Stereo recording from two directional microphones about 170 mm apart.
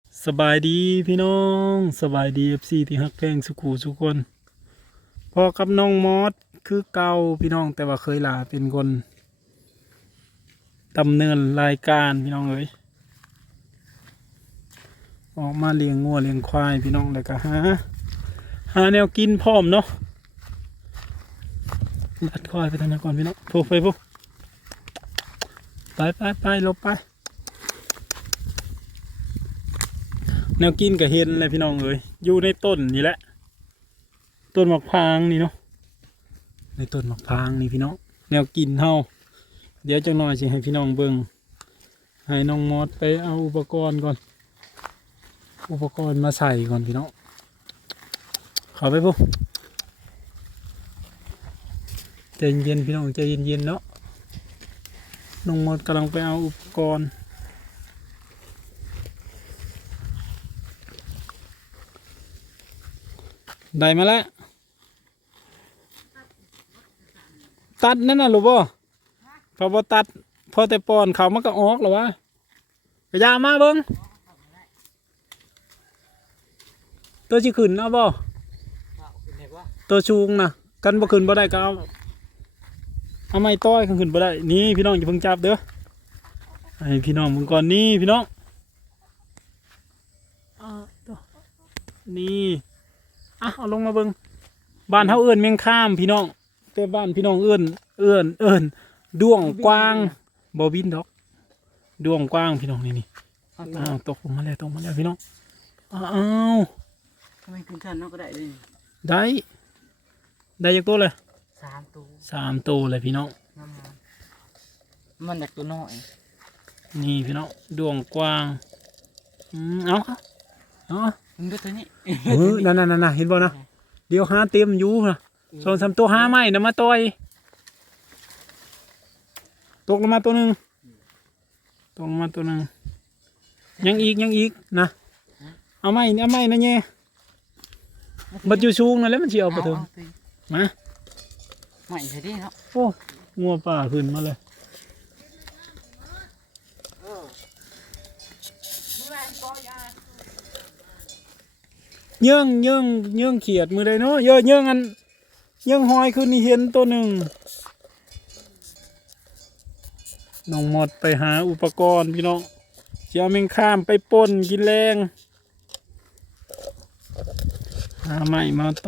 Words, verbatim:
สบายดีพี่น้องสบายดี เอฟ ซี ที่ฮักแพงสุขูสุกคนพอกับน้องมอสคือเก่าพี่น้องแต่ว่าเคยลาเป็นคนดำเนินรายการพี่น้องเอ้ยออกมาเลี้ยงงัวเลี้ยงควายพี่น้องแล้วก็หาหาแนวกินพร้อมเนาะลัดควายไปทางนั้นก่อนพี่น้องพวกไปพวกไปไปไปลบไปแนวกินกับเห็นเลยพี่น้องเอ้ยอยู่ในต้นนี่แหละต้นมะพร้าวนี่เนาะในต้นมะพร้าวนี่พี่น้องแนวกินเฮาเดี๋ยวจังหน่อยสิให้พี่น้องเบิ่งให้น้องมอสไปเอาอุปกรณ์ก่อนอุปกรณ์มาใส่ก่อนพี่น้องขอไปปุ๊บใจเย็นพี่น้องใจเย็นๆเนาะน้องมอสกำลังไปเอาอุปกรณ์ได้มาแล้วตัดนั่นน่ะหรือเปล่าพอบ่ตัดพอแต่ปอนเขามันก็ออกหรอวะกระยามาเบิ้งตัวชิขึ้นเอาบ่ตัวชูงนะกันบ่ขึ้นบ่ได้ก็เอาเอาไม้ต้อยขึ้นบ่ได้นี่พี่น้องอย่าเพิ่งจับเด้อให้พี่น้องมึงก่อนนี่พี่น้องนี่อ่ะเอาลงมาเบิ้งบ้านเฮาเอื้อนเมียงข้ามพี่น้องแต่บ้านพี่น้องเอื้อนเอื้อนเอื้อนด้วงกว้างบ่บินดอกด้วงกว้างพี่น้องนี่นี่อ้าวตกลงมาแล้วตกมาแล้วพี่น้องอ้าวทำไมขึ้นชั้นน้องก็ได้เลยได้ได้จากตัวเลยสามตัวสามตัวเลยพี่น้องมันจากตัวน้อยนี่พี่น้องด้วงกว้างอืมเอาเอามึงดูตัวนี้เออนั่นนั่นนั่นเห็นบ่นะเดี๋ยวหาเต็มอยู่นะสองสามตัวหาไม้นะมาต่อยตกลงมาตัวหนึ่งตกลงมาตัวหนึ่งยังอีกยังอีกนะเอาไม้เอาไม้นะเนี่ยบัดอยู่สูงนั่นแล้วมันเฉียวไปถึงมาไม้ใช่ดิเนาะโอ้งัวป่าขึ้นมาเลยเยื่องเยื่องเยื่องเขียดมือใดเนาะเยอะเยื่องอันเยื่องหอยขึ้นนี่เห็นตัวหนึ่งน้องหมดไปหาอุปกรณ์พี่น้องจะเอาแมงข้ามไปป่นกินแรงหาไม้มาต่อ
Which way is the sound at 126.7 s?
5° left (ahead or behind).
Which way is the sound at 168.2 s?
5° left (ahead or behind).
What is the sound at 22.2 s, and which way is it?
Speech, 10° left (ahead or behind).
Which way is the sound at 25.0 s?
Centre (ahead or behind).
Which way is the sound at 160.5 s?
30° left (ahead or behind).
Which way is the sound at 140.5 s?
25° left (ahead or behind).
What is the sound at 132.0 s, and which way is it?
Speech, 10° left (ahead or behind).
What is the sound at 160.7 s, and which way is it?
Speech, 20° left (ahead or behind).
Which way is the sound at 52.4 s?
10° left (ahead or behind).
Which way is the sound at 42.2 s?
25° left (ahead or behind).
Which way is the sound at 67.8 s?
20° left (ahead or behind).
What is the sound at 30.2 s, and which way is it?
Speech, 25° left (ahead or behind).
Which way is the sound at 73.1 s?
15° left (ahead or behind).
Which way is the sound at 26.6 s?
20° left (ahead or behind).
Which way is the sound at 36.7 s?
25° left (ahead or behind).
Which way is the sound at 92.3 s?
Centre (ahead or behind).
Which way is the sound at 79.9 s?
15° left (ahead or behind).